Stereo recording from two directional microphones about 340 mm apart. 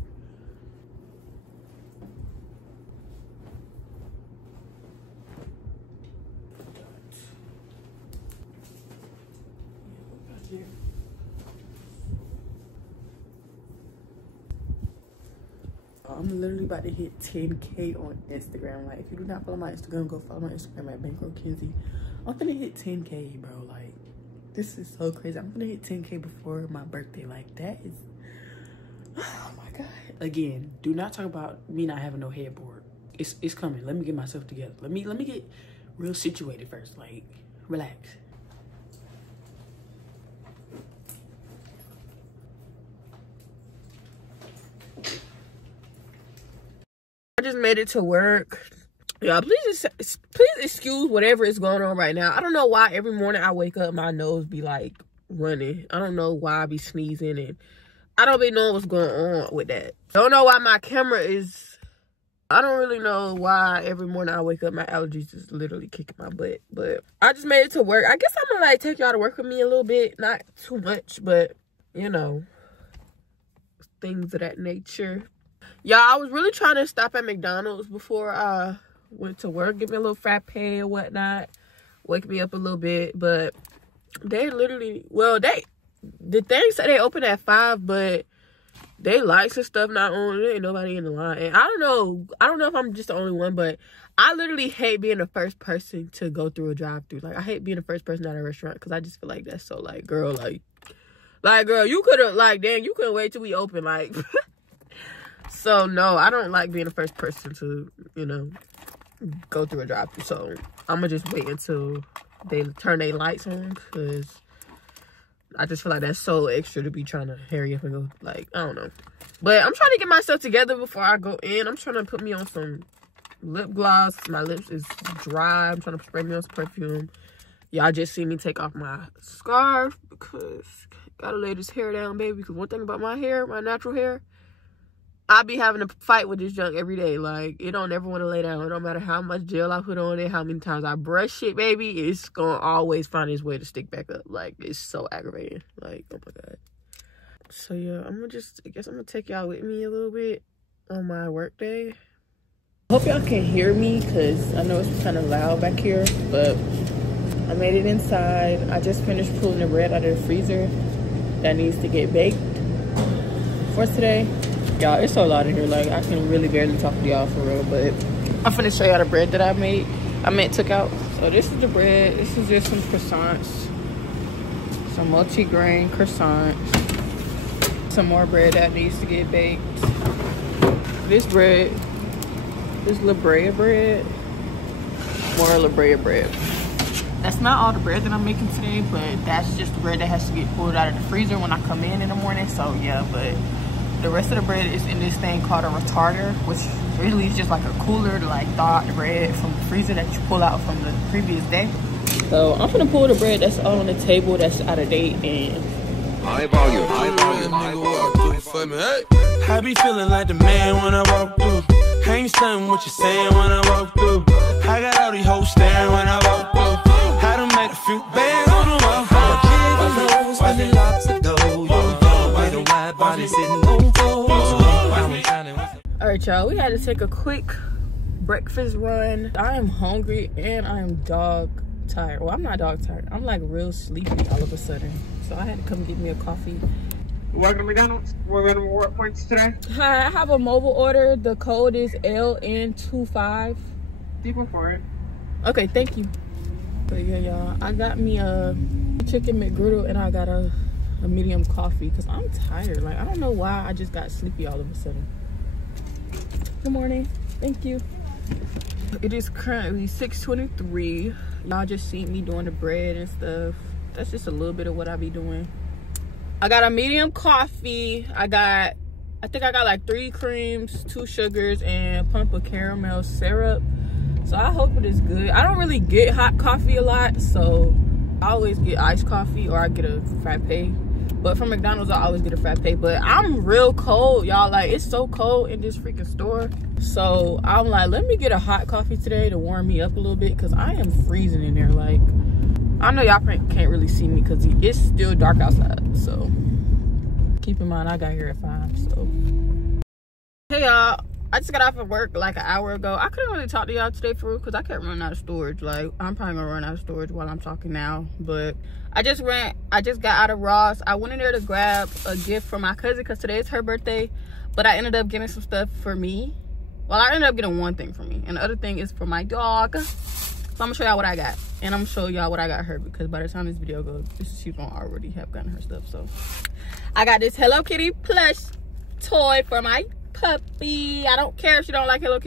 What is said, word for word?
I'm literally about to hit ten K on Instagram. Like, if you do not follow my Instagram, go follow my Instagram at Bankroll Kenzie. I'm gonna hit ten K, bro. Like, this is so crazy. I'm gonna hit ten K before my birthday. Like, that is, oh my god. Again, do not talk about me not having no headboard. It's it's coming. Let me get myself together. Let me let me get real situated first. Like, relax. I just made it to work. Y'all, please, please excuse whatever is going on right now. I don't know why every morning I wake up, my nose be like running. I don't know why I be sneezing, and I don't be knowing what's going on with that. Don't know why my camera is, I don't really know why every morning I wake up, my allergies is literally kicking my butt. But I just made it to work. I guess I'm gonna like take y'all to work with me a little bit. Not too much, but you know, things of that nature. Y'all, I was really trying to stop at McDonald's before I went to work. Give me a little frappe or whatnot. Wake me up a little bit. But they literally, well, they, the thing said they open at five, but they lights and stuff not on. There ain't nobody in the line. And I don't know, I don't know if I'm just the only one, but I literally hate being the first person to go through a drive-thru. Like, I hate being the first person at a restaurant because I just feel like that's so, like, girl, like, like, girl, you could have, like, damn, you couldn't wait till we open, like... So, no, I don't like being the first person to, you know, go through a drive-thru. So, I'm going to just wait until they turn their lights on because I just feel like that's so extra to be trying to hurry up and go. Like, I don't know. But I'm trying to get myself together before I go in. I'm trying to put me on some lip gloss. My lips is dry. I'm trying to spray me on some perfume. Y'all just see me take off my scarf because gotta lay this hair down, baby. Because one thing about my hair, my natural hair, I be having to fight with this junk every day. Like, it don't ever want to lay down. It don't matter how much gel I put on it, how many times I brush it, baby. It's going to always find its way to stick back up. Like, it's so aggravating. Like, oh my God. So, yeah, I'm going to just, I guess I'm going to take y'all with me a little bit on my work day. I hope y'all can hear me because I know it's kind of loud back here. But I made it inside. I just finished pulling the bread out of the freezer that needs to get baked for today. Y'all, it's so loud in here, like I can really barely talk to y'all for real, but I'm finna show y'all the bread that I made I meant took out. So this is the bread. This is just some croissants, some multi-grain croissants, some more bread that needs to get baked. This bread, this La Brea bread, More La Brea bread. That's not all the bread that I'm making today, but that's just the bread that has to get pulled out of the freezer when I come in in the morning. So yeah, but the rest of the bread is in this thing called a retarder, which really is just like a cooler to like thaw out the bread from the freezer that you pull out from the previous day. So I'm gonna pull the bread that's all on the table that's out of date and high volume, high volume, high volume. For me, hey. I be feeling like the man when I walk through. I ain't stunning what you saying when I walk through. I got all these hoes staring when I walk through. I done made a few bands on the walk through. Spending lots of dough. With a wide body sitting on toes. All right, y'all. We had to take a quick breakfast run. I am hungry and I am dog tired. Well, I'm not dog tired. I'm like real sleepy all of a sudden. So I had to come get me a coffee. Welcome to McDonald's. We're going to reward points today. Hi, I have a mobile order. The code is L N twenty-five. Deeper for it. Okay, thank you. But yeah, y'all, I got me a chicken McGriddle and I got a, a medium coffee because I'm tired. Like, I don't know why I just got sleepy all of a sudden. Good morning. Thank you. It is currently six twenty-three. Y'all just seen me doing the bread and stuff. That's just a little bit of what I be doing. I got a medium coffee. I got, I think I got like three creams, two sugars, and a pump of caramel syrup. So I hope it is good. I don't really get hot coffee a lot, so I always get iced coffee or I get a frappe. But from McDonald's, I always get a frappe. But I'm real cold, y'all. Like, it's so cold in this freaking store. So I'm like, let me get a hot coffee today to warm me up a little bit because I am freezing in there. Like, I know y'all can't really see me because it's still dark outside. So keep in mind, I got here at five. So hey, y'all. I just got off of work like an hour ago. I couldn't really talk to y'all today for real because I kept running out of storage. Like, I'm probably gonna run out of storage while I'm talking now. But I just went, I just got out of Ross. I went in there to grab a gift for my cousin because today is her birthday. But I ended up getting some stuff for me. Well, I ended up getting one thing for me. And the other thing is for my dog. So I'm gonna show y'all what I got. And I'm gonna show y'all what I got her because by the time this video goes, she's gonna already have gotten her stuff. So I got this Hello Kitty plush toy for my puppy. I don't care if she don't like Hello Kitty.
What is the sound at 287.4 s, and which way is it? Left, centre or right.
Speech, centre.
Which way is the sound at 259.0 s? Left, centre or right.
Centre.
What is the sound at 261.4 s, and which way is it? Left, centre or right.
Speech, centre.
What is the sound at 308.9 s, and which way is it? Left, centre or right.
Speech, centre.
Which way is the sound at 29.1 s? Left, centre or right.
Centre.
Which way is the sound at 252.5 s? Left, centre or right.
Centre.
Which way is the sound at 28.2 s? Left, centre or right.
Centre.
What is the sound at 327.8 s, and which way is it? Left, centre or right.
Speech, centre.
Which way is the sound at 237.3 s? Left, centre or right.
Left.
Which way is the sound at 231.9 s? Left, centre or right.
Centre.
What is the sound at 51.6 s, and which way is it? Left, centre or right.
Speech, centre.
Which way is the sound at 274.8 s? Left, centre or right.
Centre.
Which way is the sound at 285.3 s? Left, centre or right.
Centre.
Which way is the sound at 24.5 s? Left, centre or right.
Centre.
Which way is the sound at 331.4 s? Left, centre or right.
Centre.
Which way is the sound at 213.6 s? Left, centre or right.
Centre.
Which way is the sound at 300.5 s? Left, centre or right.
Centre.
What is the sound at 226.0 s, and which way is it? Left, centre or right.
Speech, centre.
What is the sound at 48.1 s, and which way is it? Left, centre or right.
Speech, centre.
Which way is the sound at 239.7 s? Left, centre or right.
Centre.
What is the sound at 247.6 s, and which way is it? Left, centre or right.
Speech, centre.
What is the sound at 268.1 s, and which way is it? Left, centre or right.
Speech, centre.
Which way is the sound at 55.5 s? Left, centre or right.
Centre.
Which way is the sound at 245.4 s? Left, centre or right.
Centre.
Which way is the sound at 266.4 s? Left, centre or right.
Centre.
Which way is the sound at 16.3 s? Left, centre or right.
Centre.